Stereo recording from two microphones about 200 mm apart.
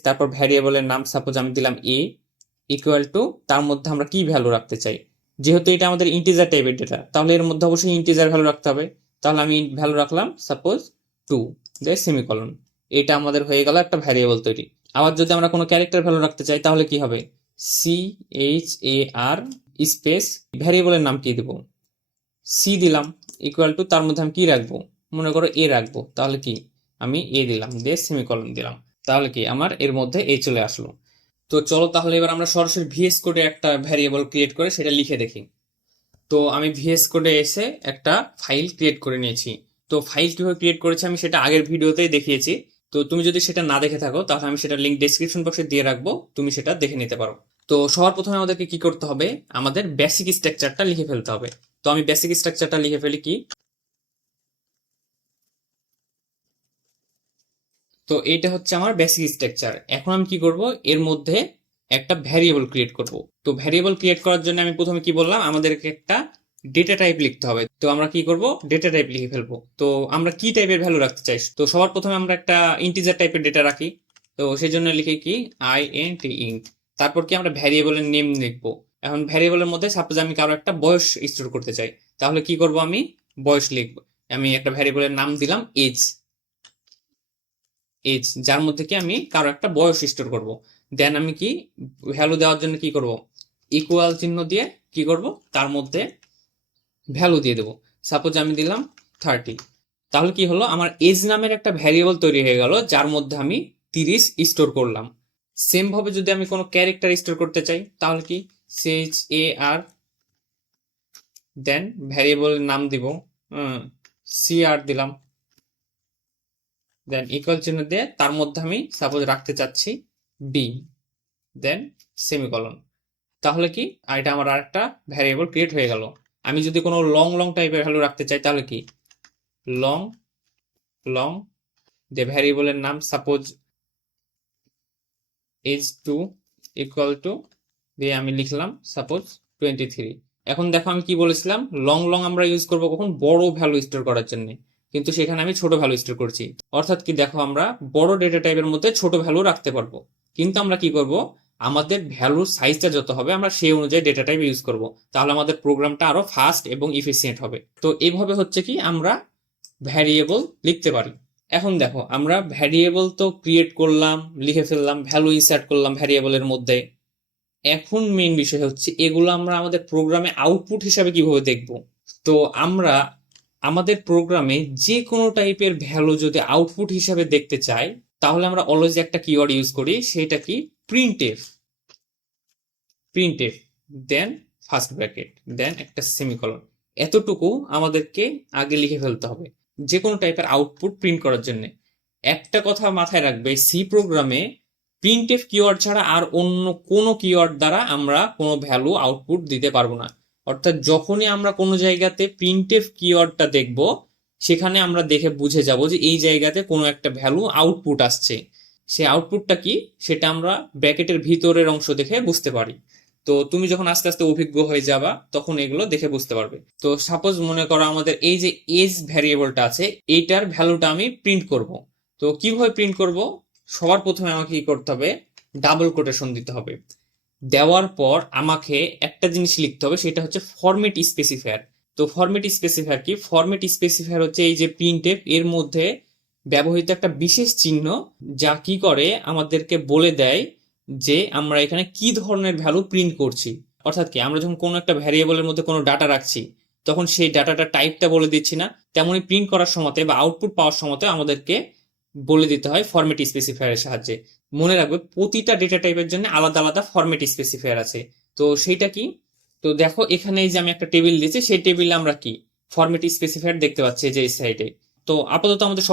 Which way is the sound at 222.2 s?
30° right (ahead or behind).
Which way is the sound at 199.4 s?
30° right (ahead or behind).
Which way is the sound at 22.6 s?
20° right (ahead or behind).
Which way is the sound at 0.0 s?
20° right (ahead or behind).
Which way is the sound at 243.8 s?
30° right (ahead or behind).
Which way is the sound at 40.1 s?
20° right (ahead or behind).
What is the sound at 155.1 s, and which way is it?
Speech, 30° right (ahead or behind).